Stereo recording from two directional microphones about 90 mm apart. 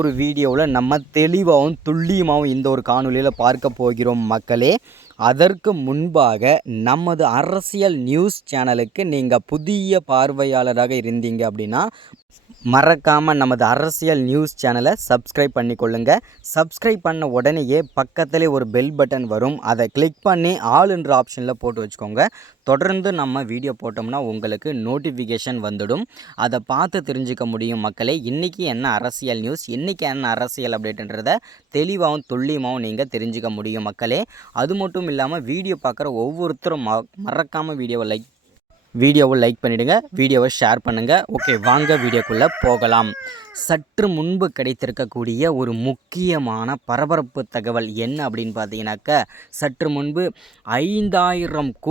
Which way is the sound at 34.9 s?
35° right (ahead or behind).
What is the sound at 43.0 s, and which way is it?
Speech, 50° right (ahead or behind).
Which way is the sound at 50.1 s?
25° right (ahead or behind).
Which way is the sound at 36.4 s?
35° right (ahead or behind).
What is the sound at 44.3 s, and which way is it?
Speech, 40° right (ahead or behind).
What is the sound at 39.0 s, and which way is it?
Speech, 45° right (ahead or behind).